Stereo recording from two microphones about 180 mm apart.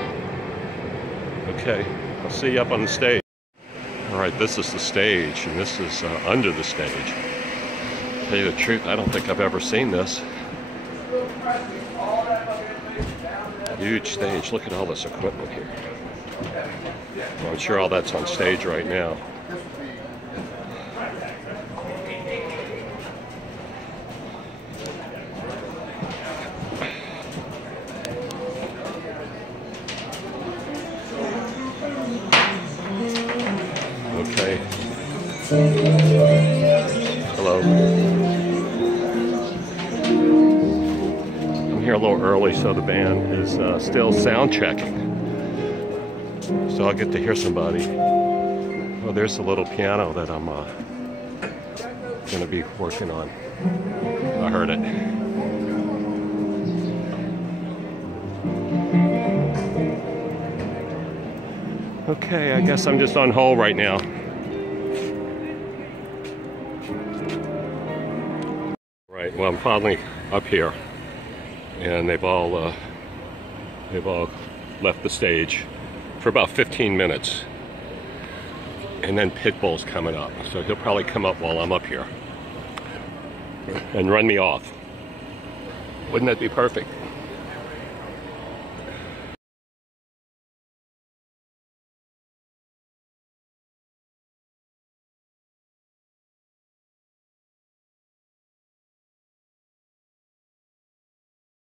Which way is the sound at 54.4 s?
10° right (ahead or behind).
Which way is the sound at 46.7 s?
Centre (ahead or behind).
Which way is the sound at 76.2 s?
5° left (ahead or behind).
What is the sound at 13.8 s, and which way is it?
Speech, centre (ahead or behind).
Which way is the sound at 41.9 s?
5° right (ahead or behind).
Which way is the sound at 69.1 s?
5° left (ahead or behind).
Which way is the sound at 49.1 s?
5° right (ahead or behind).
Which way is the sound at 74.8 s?
10° right (ahead or behind).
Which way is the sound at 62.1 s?
20° right (ahead or behind).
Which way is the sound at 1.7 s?
5° left (ahead or behind).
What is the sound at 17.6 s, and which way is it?
Speech, centre (ahead or behind).